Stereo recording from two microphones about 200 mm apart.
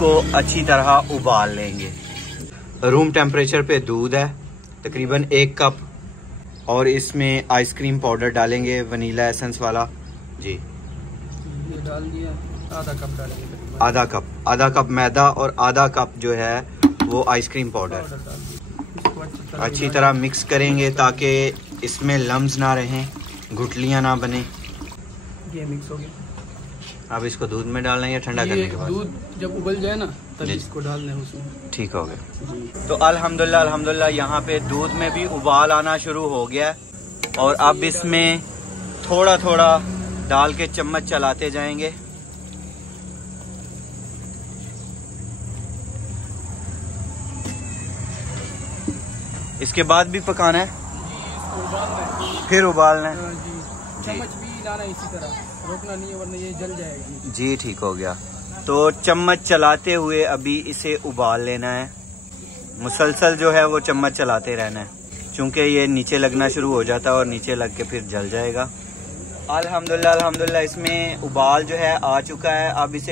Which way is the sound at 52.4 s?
15° right (ahead or behind).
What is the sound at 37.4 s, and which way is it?
Speech, 10° right (ahead or behind).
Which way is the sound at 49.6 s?
5° right (ahead or behind).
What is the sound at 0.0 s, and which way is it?
Speech, 10° right (ahead or behind).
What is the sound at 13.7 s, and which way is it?
Speech, 10° right (ahead or behind).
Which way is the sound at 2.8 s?
5° right (ahead or behind).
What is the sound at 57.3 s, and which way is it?
Speech, 15° right (ahead or behind).